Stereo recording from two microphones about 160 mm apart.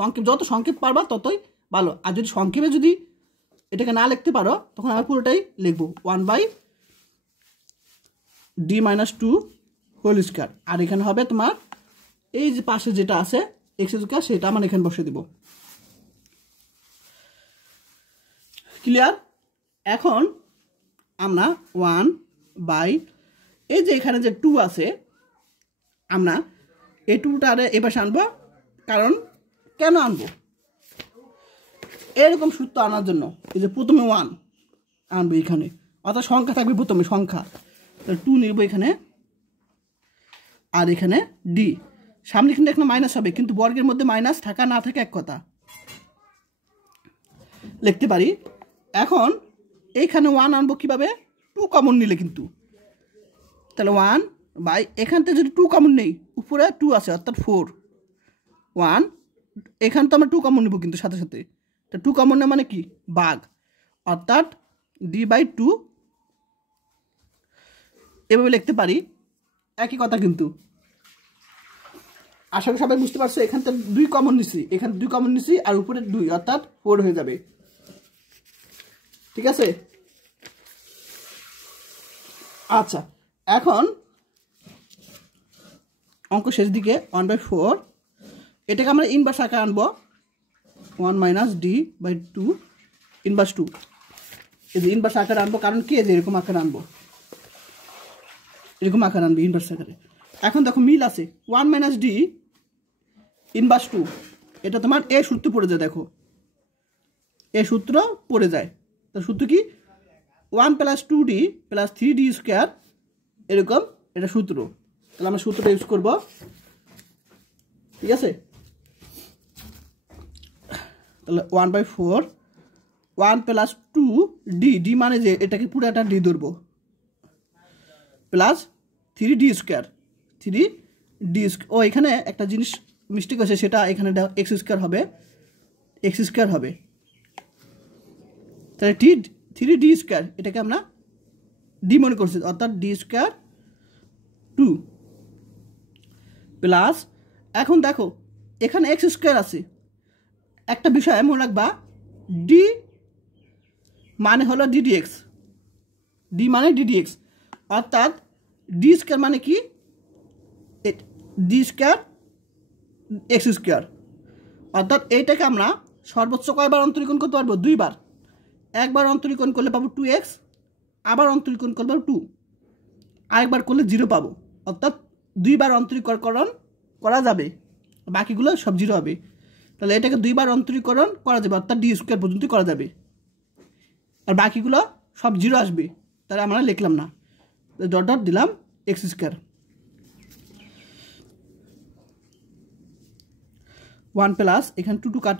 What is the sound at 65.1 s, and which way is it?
Speech, 65° right (ahead or behind).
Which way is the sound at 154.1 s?
45° right (ahead or behind).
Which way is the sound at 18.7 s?
35° right (ahead or behind).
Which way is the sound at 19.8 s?
50° right (ahead or behind).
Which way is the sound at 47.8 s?
45° right (ahead or behind).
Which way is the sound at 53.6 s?
60° right (ahead or behind).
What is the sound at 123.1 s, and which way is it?
Speech, 45° right (ahead or behind).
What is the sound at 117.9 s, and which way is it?
Speech, 45° right (ahead or behind).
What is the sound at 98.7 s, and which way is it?
Speech, 35° right (ahead or behind).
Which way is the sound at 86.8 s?
40° right (ahead or behind).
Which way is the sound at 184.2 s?
45° right (ahead or behind).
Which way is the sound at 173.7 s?
50° right (ahead or behind).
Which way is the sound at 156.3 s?
35° right (ahead or behind).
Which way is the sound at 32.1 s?
40° right (ahead or behind).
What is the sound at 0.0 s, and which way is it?
Speech, 35° right (ahead or behind).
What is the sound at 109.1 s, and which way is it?
Speech, 45° right (ahead or behind).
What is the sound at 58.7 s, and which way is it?
Speech, 70° right (ahead or behind).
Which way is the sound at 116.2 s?
60° right (ahead or behind).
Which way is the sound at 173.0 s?
50° right (ahead or behind).